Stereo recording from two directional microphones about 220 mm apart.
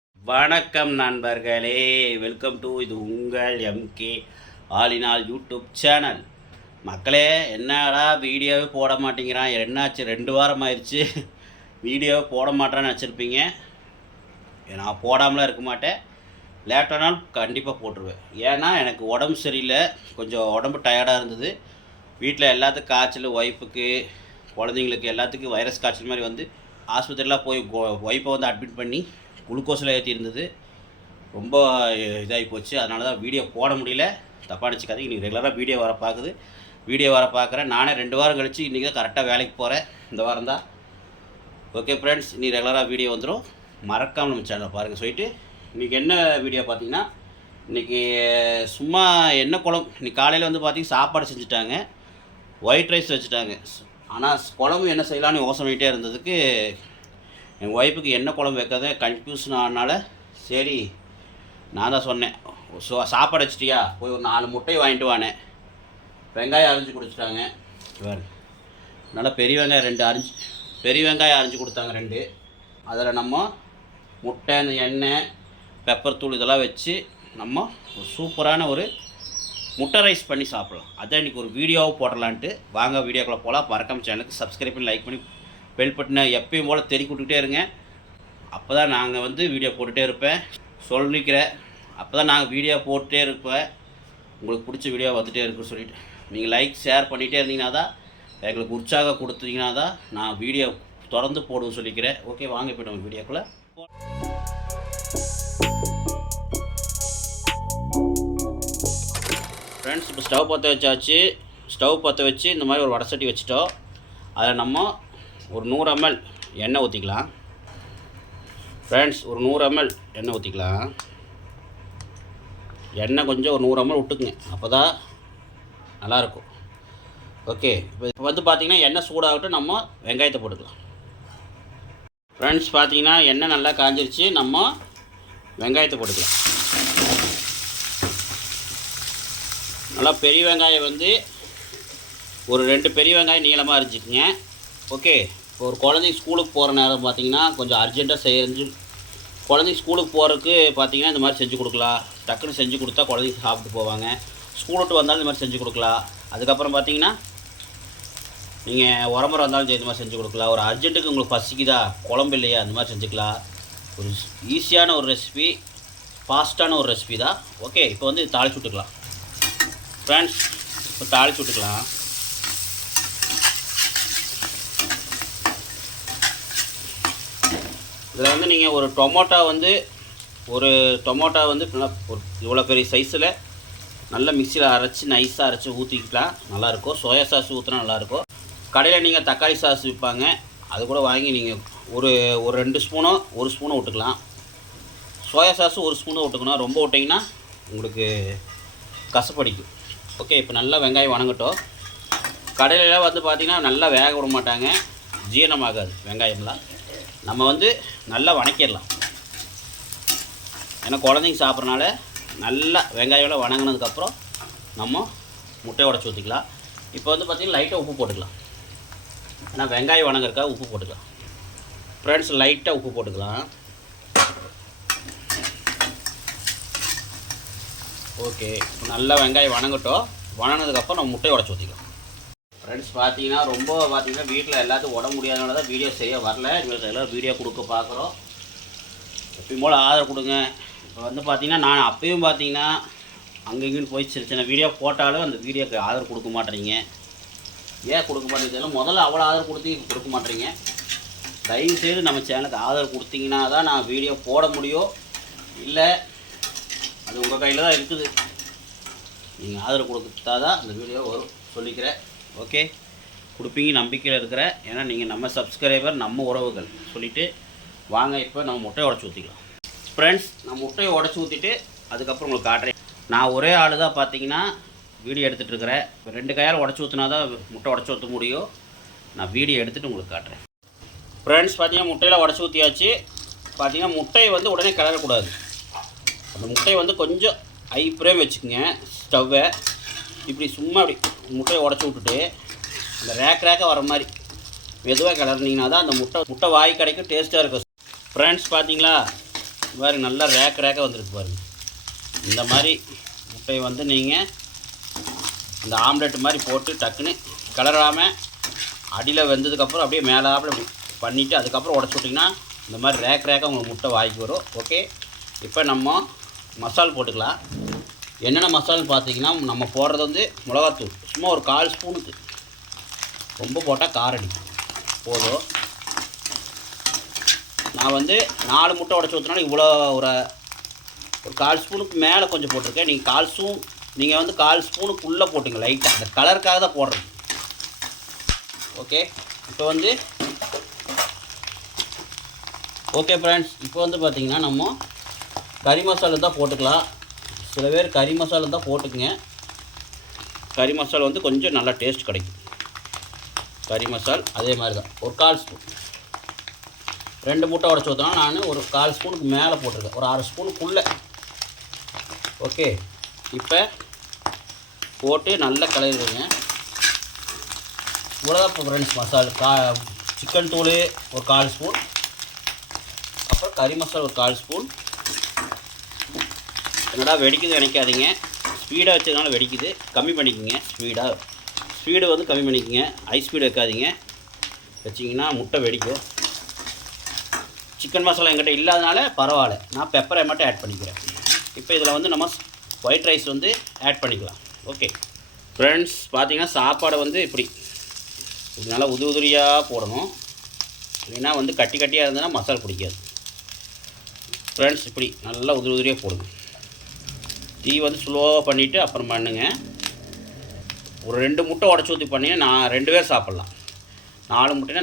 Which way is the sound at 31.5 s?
5° left (ahead or behind).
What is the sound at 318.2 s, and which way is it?
Speech, 20° left (ahead or behind).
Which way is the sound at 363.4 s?
15° left (ahead or behind).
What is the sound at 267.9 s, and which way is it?
Speech, 5° left (ahead or behind).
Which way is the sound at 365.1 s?
10° left (ahead or behind).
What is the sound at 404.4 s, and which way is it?
Speech, 5° left (ahead or behind).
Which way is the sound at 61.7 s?
5° left (ahead or behind).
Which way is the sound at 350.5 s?
10° left (ahead or behind).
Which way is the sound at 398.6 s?
10° left (ahead or behind).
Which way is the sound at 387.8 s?
10° left (ahead or behind).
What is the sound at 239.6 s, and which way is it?
Speech, 5° left (ahead or behind).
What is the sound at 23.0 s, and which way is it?
Speech, 5° left (ahead or behind).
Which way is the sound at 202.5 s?
10° left (ahead or behind).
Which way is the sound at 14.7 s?
5° left (ahead or behind).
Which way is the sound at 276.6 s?
10° left (ahead or behind).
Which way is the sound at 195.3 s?
15° left (ahead or behind).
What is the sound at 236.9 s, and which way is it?
Speech, 5° left (ahead or behind).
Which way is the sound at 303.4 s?
10° left (ahead or behind).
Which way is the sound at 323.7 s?
10° left (ahead or behind).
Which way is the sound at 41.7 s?
5° left (ahead or behind).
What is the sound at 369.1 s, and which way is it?
Speech, 35° left (ahead or behind).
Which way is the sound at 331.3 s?
10° left (ahead or behind).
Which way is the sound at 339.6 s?
20° left (ahead or behind).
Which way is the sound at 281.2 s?
5° left (ahead or behind).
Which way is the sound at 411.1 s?
5° left (ahead or behind).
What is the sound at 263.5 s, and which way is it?
Speech, 10° left (ahead or behind).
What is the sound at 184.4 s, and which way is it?
Speech, 10° left (ahead or behind).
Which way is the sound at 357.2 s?
25° left (ahead or behind).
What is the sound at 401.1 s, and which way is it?
Speech, 5° left (ahead or behind).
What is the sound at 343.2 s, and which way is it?
Speech, 30° left (ahead or behind).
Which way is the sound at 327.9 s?
10° left (ahead or behind).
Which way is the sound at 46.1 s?
10° left (ahead or behind).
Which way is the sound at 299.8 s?
10° left (ahead or behind).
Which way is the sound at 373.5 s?
30° left (ahead or behind).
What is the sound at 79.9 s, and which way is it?
Speech, 5° left (ahead or behind).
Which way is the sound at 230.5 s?
10° left (ahead or behind).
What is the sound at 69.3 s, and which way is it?
Speech, 10° right (ahead or behind).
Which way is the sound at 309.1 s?
10° left (ahead or behind).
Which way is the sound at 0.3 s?
5° left (ahead or behind).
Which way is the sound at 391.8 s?
10° left (ahead or behind).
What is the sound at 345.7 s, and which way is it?
Speech, 25° left (ahead or behind).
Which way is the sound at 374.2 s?
10° left (ahead or behind).